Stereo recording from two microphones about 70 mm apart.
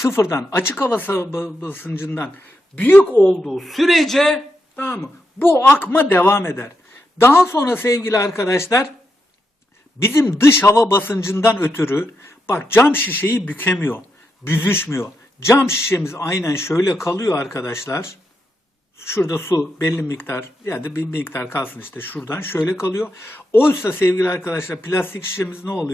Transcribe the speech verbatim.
sıfırdan, açık hava basıncından büyük olduğu sürece, tamam mı, bu akma devam eder. Daha sonra sevgili arkadaşlar, bizim dış hava basıncından ötürü bak cam şişeyi bükemiyor, büzüşmüyor. Cam şişemiz aynen şöyle kalıyor arkadaşlar. Şurada su belli miktar ya da bir miktar kalsın işte şuradan şöyle kalıyor. Oysa sevgili arkadaşlar plastik şişemiz ne oluyor?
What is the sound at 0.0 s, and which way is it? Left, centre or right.
Speech, left.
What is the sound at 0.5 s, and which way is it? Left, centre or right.
A man's voice, left.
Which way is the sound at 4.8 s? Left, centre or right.
Left.